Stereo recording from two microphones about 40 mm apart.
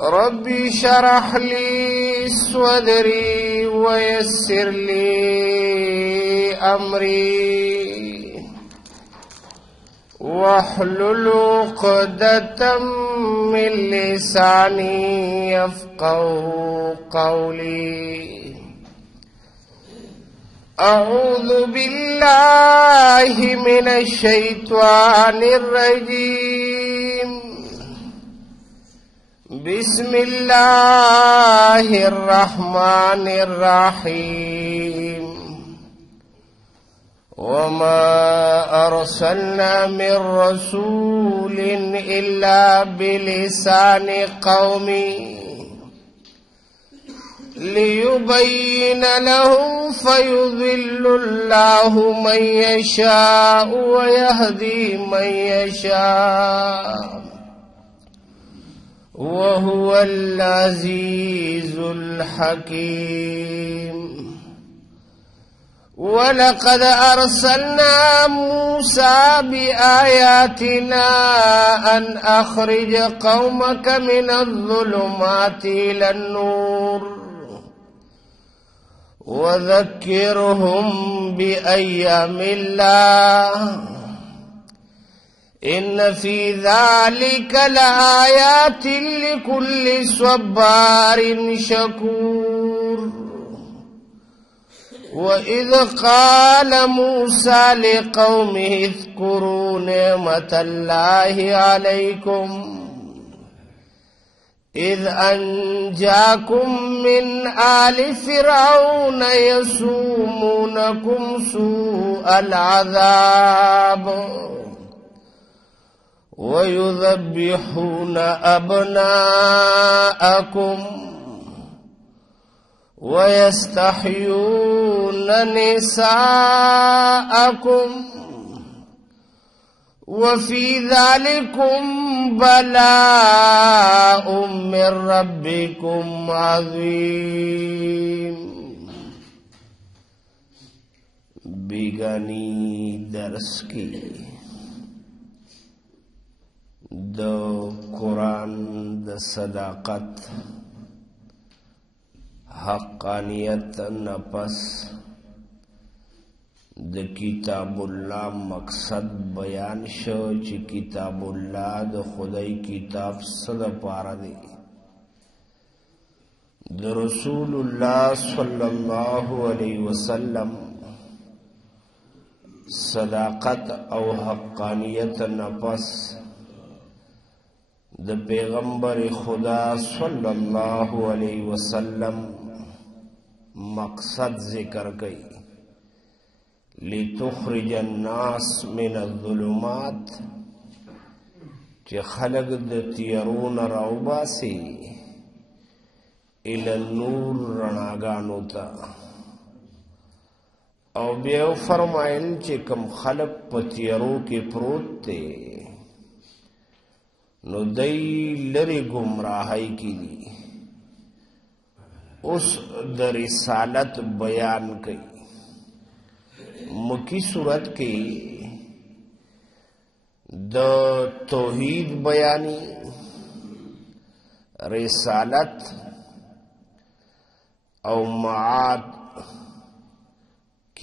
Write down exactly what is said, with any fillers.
ربي اشرح لي صدري ويسر لي أمري واحلل عقدة من لساني يفقهوا قولي. أعوذ بالله من الشيطان الرجيم. بسم الله الرحمن الرحيم. وما أرسلنا من رسول إلا بلسان قومه ليبين لهم فيضل الله من يشاء ويهدي من يشاء وهو العزيز الحكيم. ولقد أرسلنا موسى بآياتنا أن أخرج قومك من الظلمات إلى النور وذكرهم بأيام الله إن في ذلك لآيات لكل صبار شكور. وإذ قال موسى لقومه اذكروا نعمة الله عليكم إذ أنجاكم من آل فرعون يسومونكم سوء العذاب ويذبحون أبناءكم ويستحيون نساءكم وفي ذلكم بلاء من ربكم عظيم. बिगानी दर्स की दो कुरान द सदाकत हक्कानियत नफस द किताबुल्लाह मकसद बयान शो ची किताबुल्लाह द खुदाई किताब सद पारा दे द रसूलुल्लाह सल्लल्लाहु अलैहि वसल्लम सदाकत और हक्कानियत नफस द पैगंबर खुदा सल्लल्लाहु अलैहि वसल्लम मकसद जिक्र कई लितुखरिज अन्नास मिन अज़्ज़ुलुमात चे खलक द तियरून राउबासी इला नूर रणागानुता और बेव फरमाइल चे कम खलक पतियरों के प्रोत ते नो दई लरी गुमराही की दी उस द रिसालत बयान कई मुकी सूरत की द तौहीद बयानी रिसालत और माद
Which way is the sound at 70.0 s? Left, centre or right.
Left.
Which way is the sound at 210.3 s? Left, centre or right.
Centre.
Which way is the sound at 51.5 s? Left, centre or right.
Left.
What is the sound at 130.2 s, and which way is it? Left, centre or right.
Mantra, centre.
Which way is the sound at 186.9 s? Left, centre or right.
Centre.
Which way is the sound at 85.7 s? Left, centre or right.
Centre.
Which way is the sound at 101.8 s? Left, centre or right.
Centre.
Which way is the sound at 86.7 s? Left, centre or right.
Left.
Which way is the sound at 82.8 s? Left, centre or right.
Left.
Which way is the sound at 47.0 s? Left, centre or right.
Centre.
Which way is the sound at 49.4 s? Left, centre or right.
Centre.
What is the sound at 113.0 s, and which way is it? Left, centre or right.
Mantra, left.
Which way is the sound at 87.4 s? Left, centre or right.
Centre.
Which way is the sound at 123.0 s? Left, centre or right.
Centre.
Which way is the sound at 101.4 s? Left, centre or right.
Left.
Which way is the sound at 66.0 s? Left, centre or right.
Left.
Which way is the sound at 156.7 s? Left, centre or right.
Left.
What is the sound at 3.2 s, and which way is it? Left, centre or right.
Mantra, left.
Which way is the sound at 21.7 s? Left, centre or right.
Centre.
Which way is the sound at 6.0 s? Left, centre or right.
Left.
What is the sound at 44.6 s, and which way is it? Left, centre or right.
Mantra, centre.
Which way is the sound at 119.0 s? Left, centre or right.
Left.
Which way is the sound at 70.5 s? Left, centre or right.
Centre.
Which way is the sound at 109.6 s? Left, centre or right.
Centre.